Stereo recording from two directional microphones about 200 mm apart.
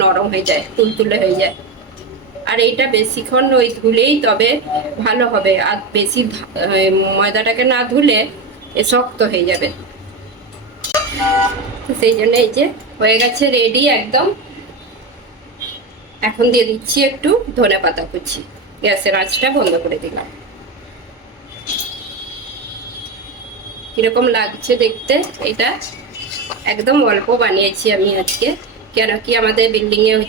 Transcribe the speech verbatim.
নরম হয়ে যায়, তুলতুলে হয়ে যায়। আর এইটা বেশিক্ষণ ওই ধুলেই তবে ভালো হবে, আর বেশি ময়দাটাকে না ধুলে এ শক্ত হয়ে যাবে। সেই জন্য এই যে হয়ে গেছে রেডি একদম। এখন দিয়ে দিচ্ছি একটু ধনে পাতা কুচি, গ্যাসের আঁচটা বন্ধ করে দিলাম। কিরকম লাগছে দেখতে? এটা একদম অল্প বানিয়েছি আমি আজকে, কেন কি আমাদের বিল্ডিংয়ে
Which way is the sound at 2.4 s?
60° right (ahead or behind).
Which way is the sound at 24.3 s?
55° right (ahead or behind).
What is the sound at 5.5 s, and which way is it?
A woman's voice, 60° right (ahead or behind).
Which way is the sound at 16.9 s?
60° right (ahead or behind).